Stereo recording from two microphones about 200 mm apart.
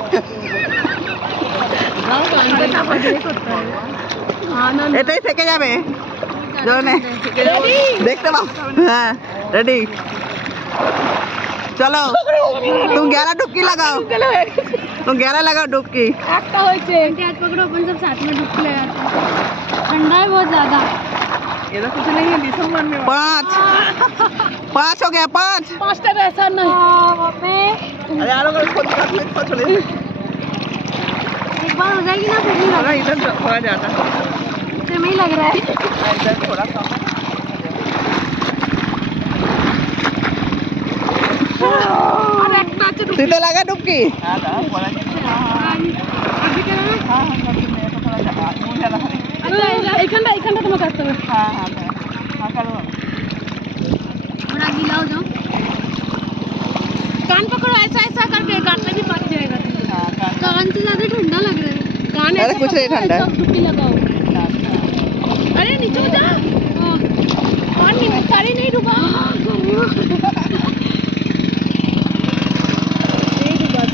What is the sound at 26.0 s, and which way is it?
Speech, 25° left (ahead or behind).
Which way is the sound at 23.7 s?
15° right (ahead or behind).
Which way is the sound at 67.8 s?
35° left (ahead or behind).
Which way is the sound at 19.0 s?
15° left (ahead or behind).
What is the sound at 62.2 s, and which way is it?
Speech, centre (ahead or behind).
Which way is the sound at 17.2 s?
40° right (ahead or behind).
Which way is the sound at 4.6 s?
15° left (ahead or behind).